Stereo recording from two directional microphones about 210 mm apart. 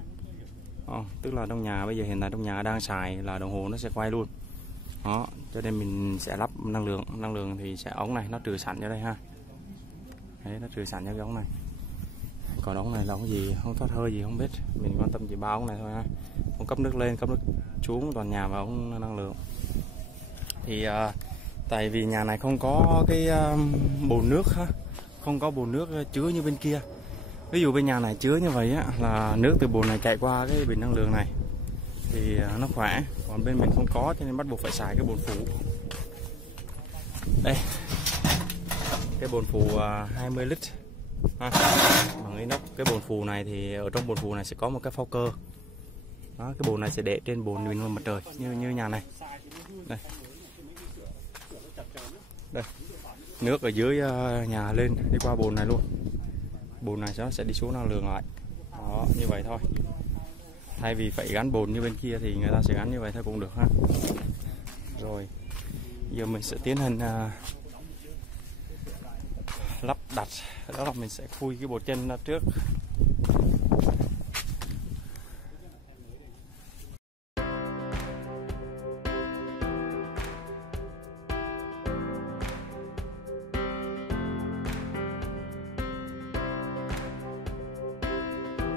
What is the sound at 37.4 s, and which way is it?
Speech, centre (ahead or behind).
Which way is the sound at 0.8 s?
5° left (ahead or behind).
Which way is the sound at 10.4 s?
10° right (ahead or behind).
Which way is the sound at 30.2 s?
20° left (ahead or behind).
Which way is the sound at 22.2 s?
10° right (ahead or behind).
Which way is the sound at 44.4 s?
Centre (ahead or behind).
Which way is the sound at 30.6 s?
5° left (ahead or behind).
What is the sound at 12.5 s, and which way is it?
Speech, 20° right (ahead or behind).